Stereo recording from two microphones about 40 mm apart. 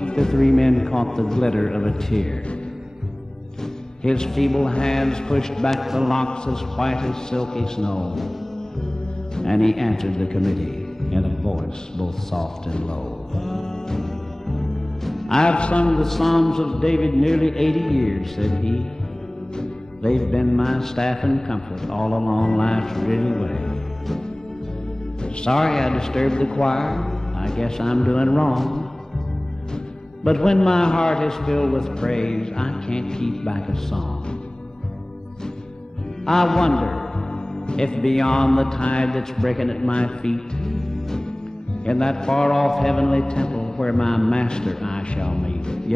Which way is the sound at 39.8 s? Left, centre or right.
Left.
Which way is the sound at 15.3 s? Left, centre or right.
Left.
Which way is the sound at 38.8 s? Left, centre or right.
Left.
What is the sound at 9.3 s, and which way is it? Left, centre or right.
Speech, centre.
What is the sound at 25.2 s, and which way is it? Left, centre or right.
A man's voice, left.